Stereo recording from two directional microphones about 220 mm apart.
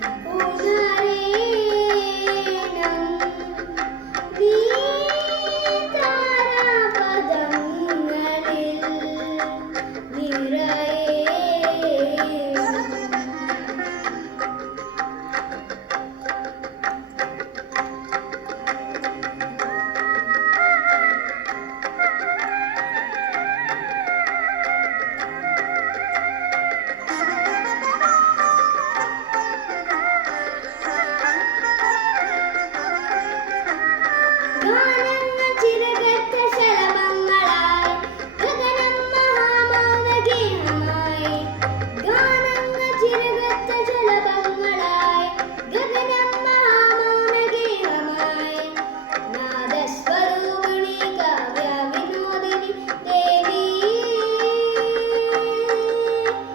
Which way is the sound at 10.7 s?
20° right (ahead or behind).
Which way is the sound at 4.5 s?
20° right (ahead or behind).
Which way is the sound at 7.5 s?
20° right (ahead or behind).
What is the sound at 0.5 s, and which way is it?
Child singing, 20° right (ahead or behind).